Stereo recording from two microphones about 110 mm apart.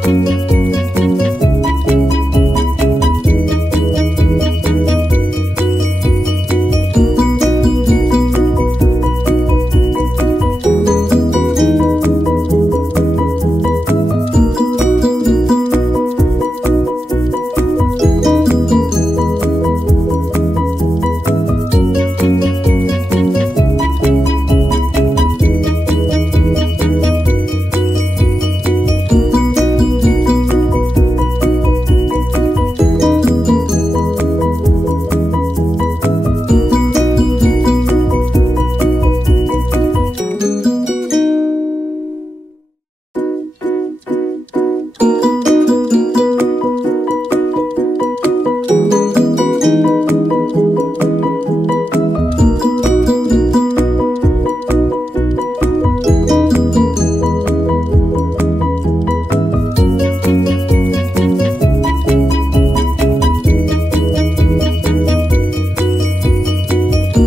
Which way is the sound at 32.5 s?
5° right (ahead or behind).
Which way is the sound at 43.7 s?
15° left (ahead or behind).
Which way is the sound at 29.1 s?
Centre (ahead or behind).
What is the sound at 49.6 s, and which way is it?
Music, centre (ahead or behind).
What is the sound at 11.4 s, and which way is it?
Music, centre (ahead or behind).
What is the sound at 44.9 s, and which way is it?
Music, 10° right (ahead or behind).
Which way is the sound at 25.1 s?
Centre (ahead or behind).